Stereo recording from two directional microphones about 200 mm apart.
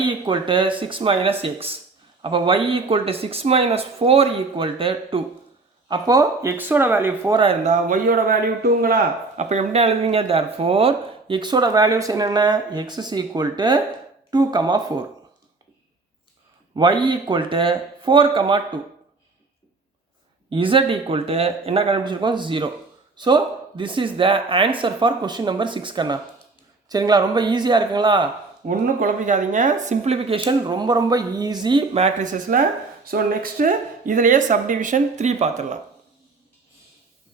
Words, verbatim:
equal to six minus x. அப்போ y equal to six minus four equal to two. அப்போ x ஓட value four ஆ இருந்தா y ஓட value two ங்களா? அப்போ எப்படி எழுதுவீங்க? therefore x ஓட வேல்யூஸ் என்னென்ன? x is equal to two comma four. y equal to four comma two. z equal to என்ன கண்டுபிடிச்சிருக்கோம்? zero. So this is the answer for question number six கண்ணா. சரிங்களா? ரொம்ப ஈஸியா இருக்குங்களா? ஒன்றும் குழப்பிக்காதீங்க. சிம்பிளிஃபிகேஷன் ரொம்ப ரொம்ப ஈஸி மேட்ரிசஸில். ஸோ நெக்ஸ்ட்டு இதுலேயே சப்டிவிஷன் த்ரீ பார்த்துடலாம்.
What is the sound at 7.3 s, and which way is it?
A man's voice, 30° right (ahead or behind).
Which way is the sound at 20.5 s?
25° right (ahead or behind).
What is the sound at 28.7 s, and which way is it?
A woman's voice, 40° right (ahead or behind).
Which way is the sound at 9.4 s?
35° right (ahead or behind).